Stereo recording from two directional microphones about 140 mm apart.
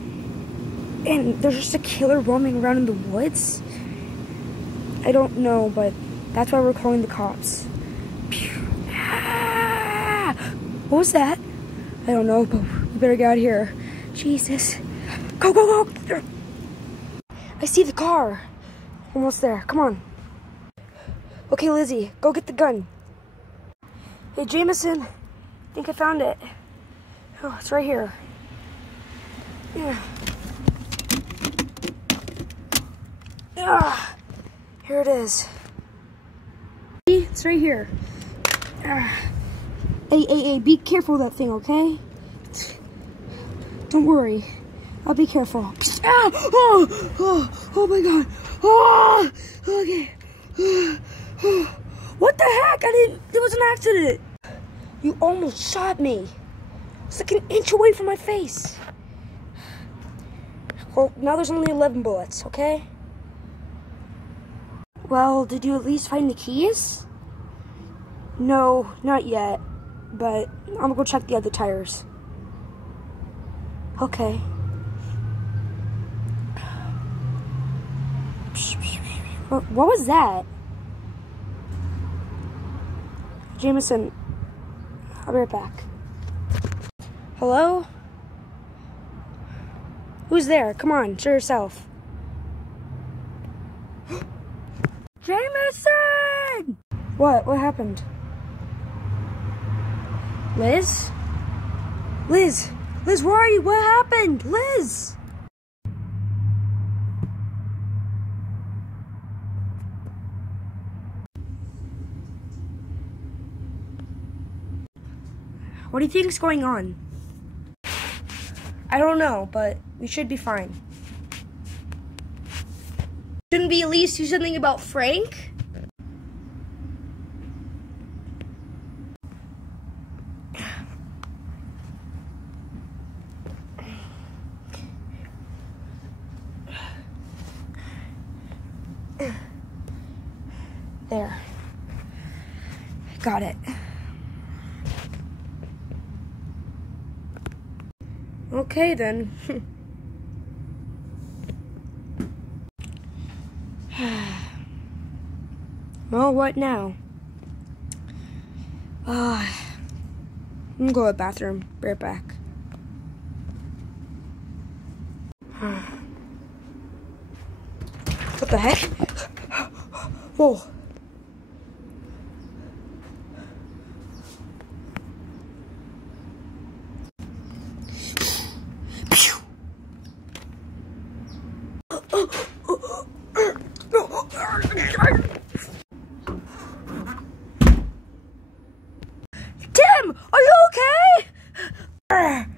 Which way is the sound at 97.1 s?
15° left (ahead or behind).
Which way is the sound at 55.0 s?
Centre (ahead or behind).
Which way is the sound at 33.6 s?
15° right (ahead or behind).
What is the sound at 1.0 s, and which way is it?
Speech, 10° left (ahead or behind).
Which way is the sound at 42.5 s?
25° right (ahead or behind).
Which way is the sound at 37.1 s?
20° right (ahead or behind).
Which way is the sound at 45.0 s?
25° right (ahead or behind).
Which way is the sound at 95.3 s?
10° left (ahead or behind).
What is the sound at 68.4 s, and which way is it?
Speech, 15° right (ahead or behind).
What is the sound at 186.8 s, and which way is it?
Bee, 20° right (ahead or behind).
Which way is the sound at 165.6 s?
15° left (ahead or behind).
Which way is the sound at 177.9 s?
30° right (ahead or behind).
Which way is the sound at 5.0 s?
10° left (ahead or behind).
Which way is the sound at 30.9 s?
50° left (ahead or behind).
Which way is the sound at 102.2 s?
15° left (ahead or behind).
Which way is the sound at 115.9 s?
5° right (ahead or behind).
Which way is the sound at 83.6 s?
15° right (ahead or behind).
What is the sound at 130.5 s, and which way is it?
Cough, 10° right (ahead or behind).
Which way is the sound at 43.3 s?
25° right (ahead or behind).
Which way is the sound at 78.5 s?
15° right (ahead or behind).